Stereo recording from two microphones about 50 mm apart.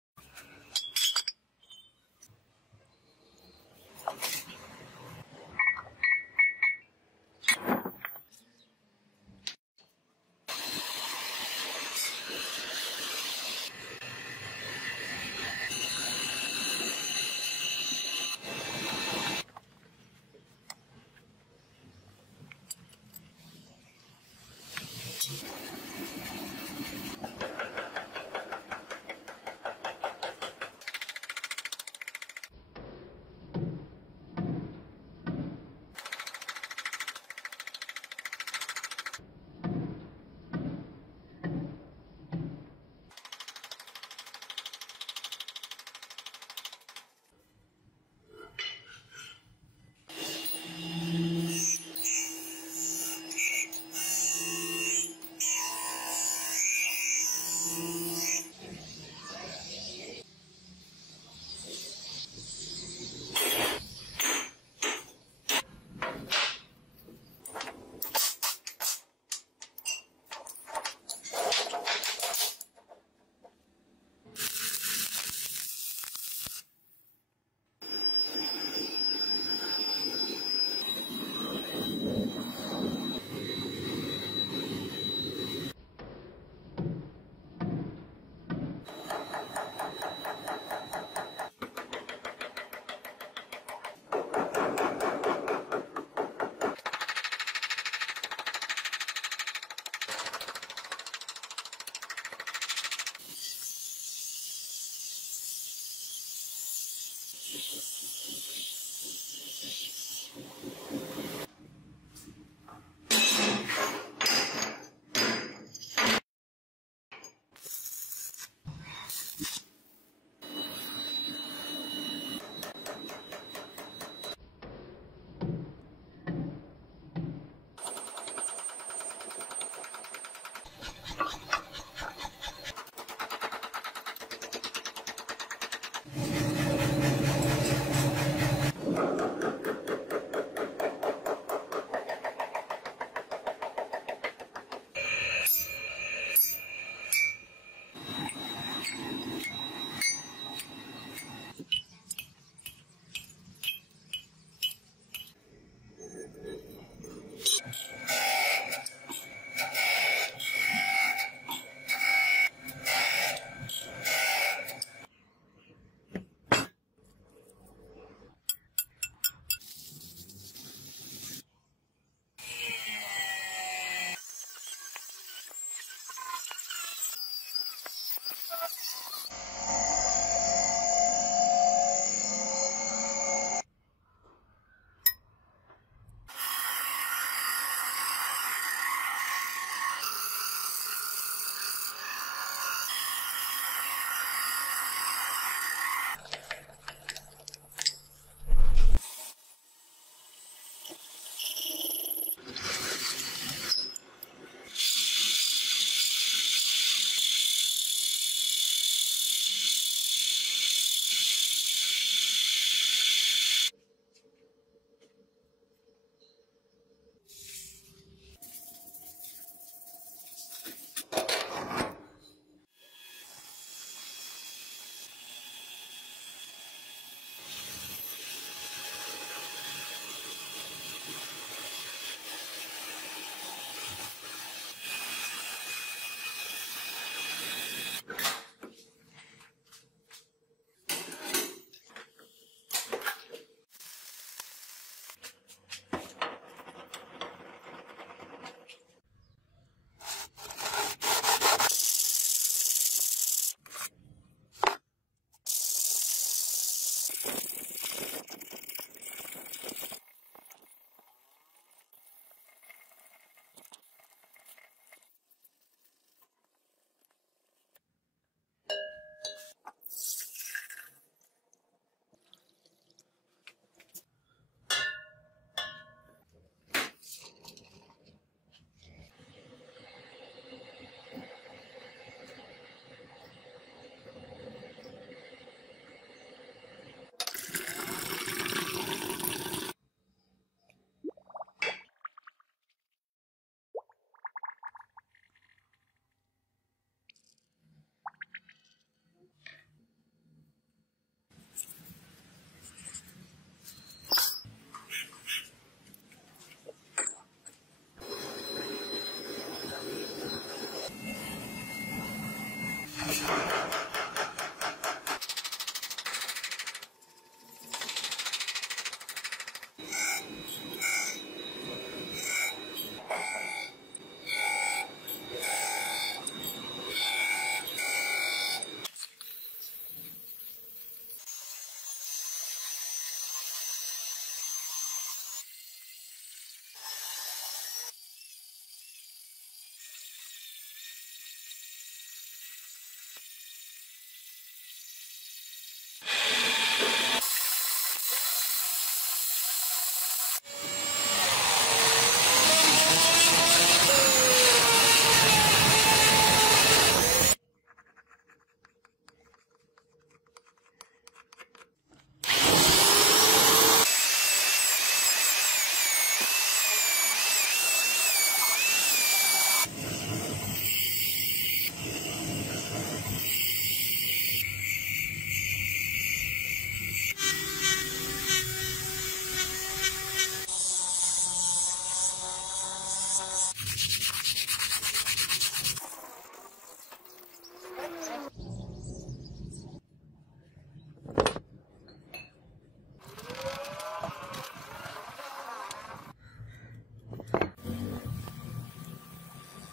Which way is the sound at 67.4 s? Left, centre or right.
Centre.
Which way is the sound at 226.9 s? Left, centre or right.
Centre.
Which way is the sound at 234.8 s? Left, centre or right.
Centre.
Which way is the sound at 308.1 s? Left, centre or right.
Left.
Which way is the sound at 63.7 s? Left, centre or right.
Centre.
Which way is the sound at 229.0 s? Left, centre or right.
Centre.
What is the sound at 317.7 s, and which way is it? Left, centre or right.
Jackhammer, centre.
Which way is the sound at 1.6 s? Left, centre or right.
Centre.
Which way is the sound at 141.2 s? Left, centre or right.
Centre.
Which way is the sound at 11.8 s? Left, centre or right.
Centre.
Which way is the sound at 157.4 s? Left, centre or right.
Centre.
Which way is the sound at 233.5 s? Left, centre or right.
Centre.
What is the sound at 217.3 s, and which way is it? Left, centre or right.
Snake, centre.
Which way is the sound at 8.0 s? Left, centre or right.
Centre.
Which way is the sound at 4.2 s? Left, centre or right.
Centre.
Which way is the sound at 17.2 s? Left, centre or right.
Left.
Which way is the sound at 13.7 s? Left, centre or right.
Left.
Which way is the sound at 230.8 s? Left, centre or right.
Centre.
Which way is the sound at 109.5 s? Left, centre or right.
Centre.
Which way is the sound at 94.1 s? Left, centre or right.
Centre.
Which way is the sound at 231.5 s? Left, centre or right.
Centre.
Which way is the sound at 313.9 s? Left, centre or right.
Centre.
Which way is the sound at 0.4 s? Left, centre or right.
Centre.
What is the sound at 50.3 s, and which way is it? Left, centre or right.
Music, centre.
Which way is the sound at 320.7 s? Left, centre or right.
Centre.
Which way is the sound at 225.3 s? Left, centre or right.
Centre.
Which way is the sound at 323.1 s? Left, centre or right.
Centre.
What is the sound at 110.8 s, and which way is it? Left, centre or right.
Train, centre.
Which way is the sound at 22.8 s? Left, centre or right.
Centre.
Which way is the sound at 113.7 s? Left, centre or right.
Centre.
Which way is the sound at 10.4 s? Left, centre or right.
Centre.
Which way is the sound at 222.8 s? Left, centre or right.
Centre.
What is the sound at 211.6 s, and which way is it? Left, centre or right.
Ratchet, centre.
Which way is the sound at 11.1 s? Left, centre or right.
Centre.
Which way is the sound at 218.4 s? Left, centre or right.
Centre.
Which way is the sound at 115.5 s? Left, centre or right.
Centre.